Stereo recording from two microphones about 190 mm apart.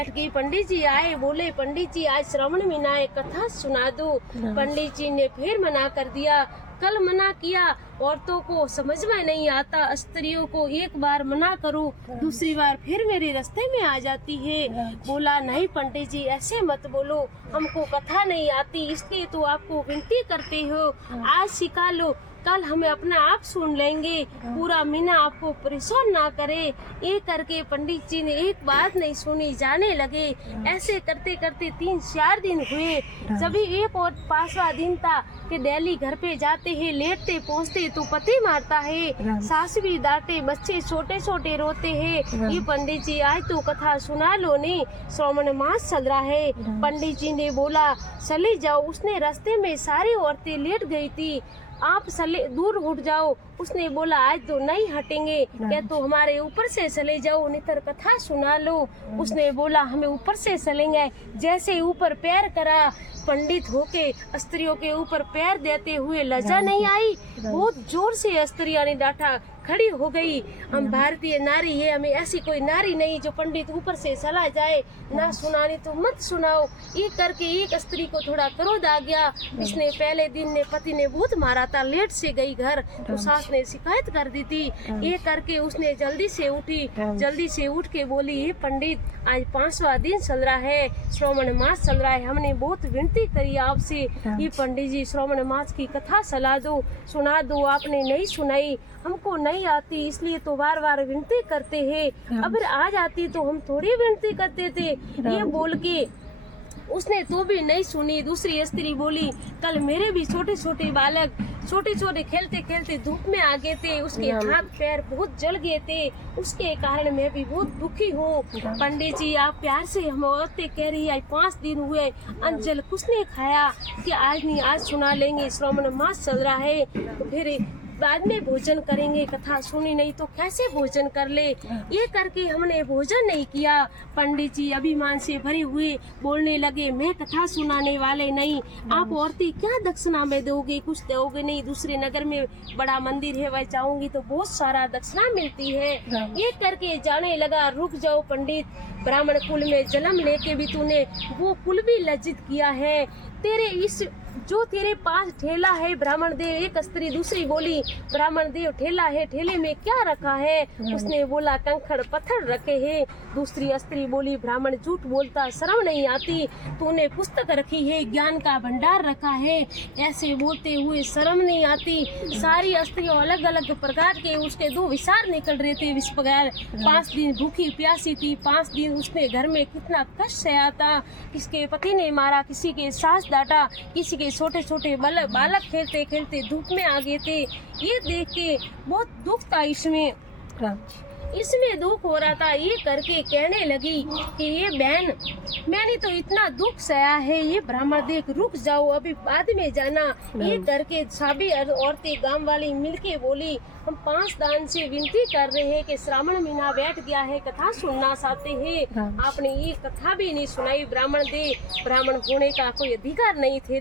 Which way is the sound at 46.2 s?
35° left (ahead or behind).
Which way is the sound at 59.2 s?
45° left (ahead or behind).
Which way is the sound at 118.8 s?
45° left (ahead or behind).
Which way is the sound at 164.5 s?
10° left (ahead or behind).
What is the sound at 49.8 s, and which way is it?
A woman's voice, 25° left (ahead or behind).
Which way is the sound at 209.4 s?
50° left (ahead or behind).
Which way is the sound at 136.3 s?
25° left (ahead or behind).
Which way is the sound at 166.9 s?
70° left (ahead or behind).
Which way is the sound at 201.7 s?
40° left (ahead or behind).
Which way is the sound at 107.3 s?
60° left (ahead or behind).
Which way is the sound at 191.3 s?
60° left (ahead or behind).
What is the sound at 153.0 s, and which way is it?
Speech, 25° left (ahead or behind).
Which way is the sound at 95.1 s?
30° left (ahead or behind).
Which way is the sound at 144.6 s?
45° left (ahead or behind).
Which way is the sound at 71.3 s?
65° left (ahead or behind).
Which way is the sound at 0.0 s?
55° left (ahead or behind).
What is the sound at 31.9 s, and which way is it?
A woman's voice, 30° left (ahead or behind).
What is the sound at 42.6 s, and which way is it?
A woman's voice, 30° left (ahead or behind).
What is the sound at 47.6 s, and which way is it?
Speech, 30° left (ahead or behind).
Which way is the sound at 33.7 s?
20° left (ahead or behind).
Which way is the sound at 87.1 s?
50° left (ahead or behind).